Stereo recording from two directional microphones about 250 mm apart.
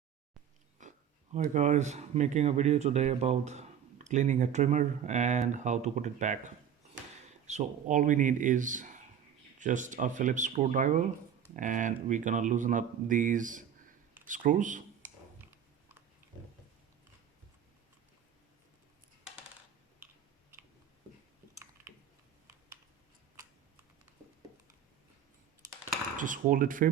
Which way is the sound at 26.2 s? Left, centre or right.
Right.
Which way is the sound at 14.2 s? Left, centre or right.
Right.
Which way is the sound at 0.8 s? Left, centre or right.
Right.